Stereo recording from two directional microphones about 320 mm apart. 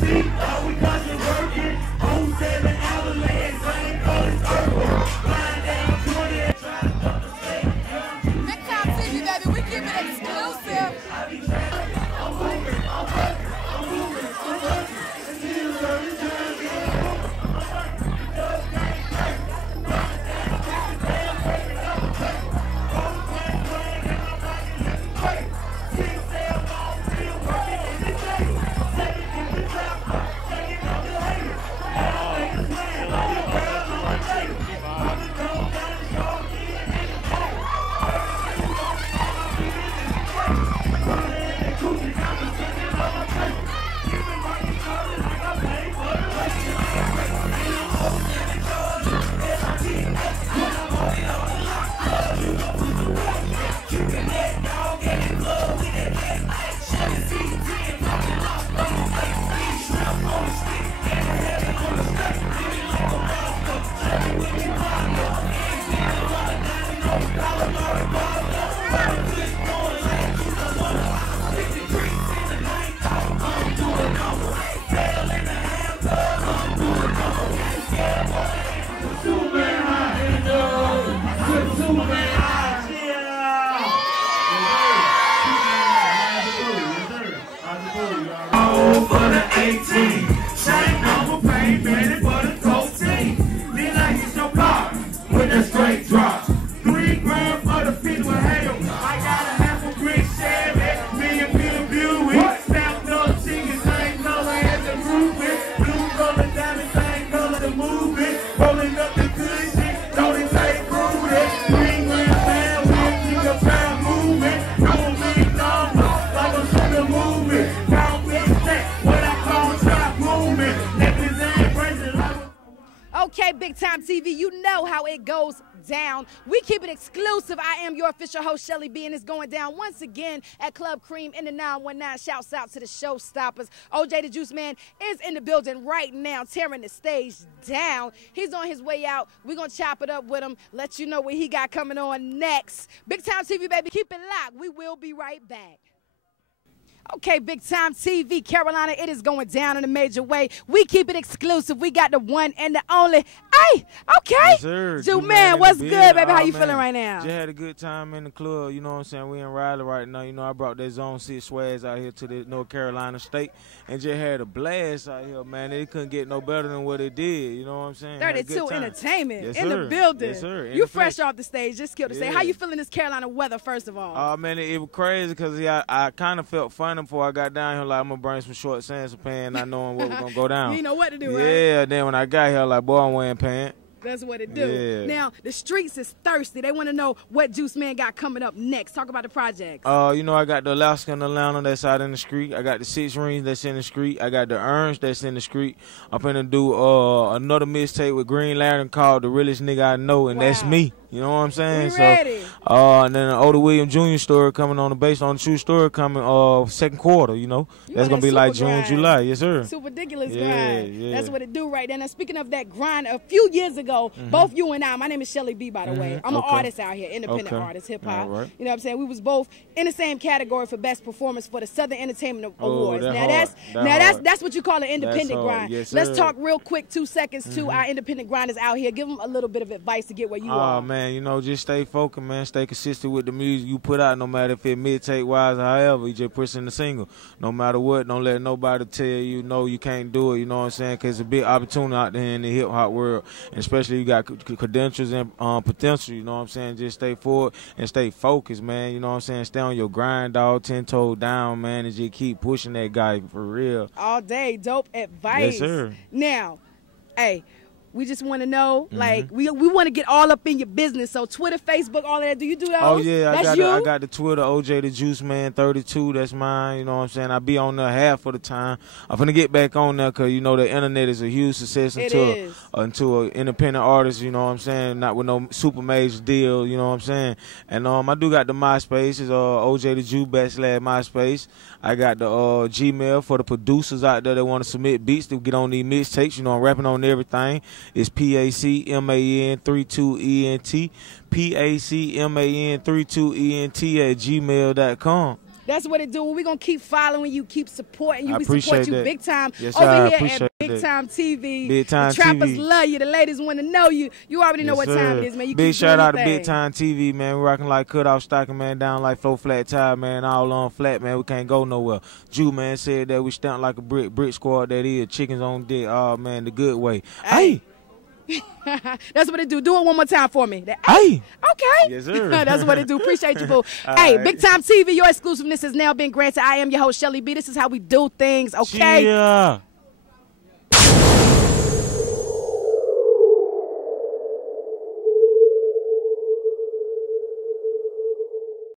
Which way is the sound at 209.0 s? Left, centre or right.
Right.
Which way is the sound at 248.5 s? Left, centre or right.
Right.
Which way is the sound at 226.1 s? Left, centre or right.
Left.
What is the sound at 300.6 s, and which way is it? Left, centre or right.
Speech, left.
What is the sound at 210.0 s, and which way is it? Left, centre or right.
Speech, left.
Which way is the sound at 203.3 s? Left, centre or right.
Right.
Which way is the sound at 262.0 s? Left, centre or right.
Left.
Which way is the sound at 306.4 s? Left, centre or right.
Right.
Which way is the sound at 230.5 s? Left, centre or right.
Right.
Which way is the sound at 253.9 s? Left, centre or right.
Left.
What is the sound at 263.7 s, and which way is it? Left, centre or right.
Speech, right.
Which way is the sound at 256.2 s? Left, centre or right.
Left.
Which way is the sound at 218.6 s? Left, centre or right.
Left.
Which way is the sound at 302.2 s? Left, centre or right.
Left.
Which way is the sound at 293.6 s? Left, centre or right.
Right.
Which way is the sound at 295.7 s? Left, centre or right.
Centre.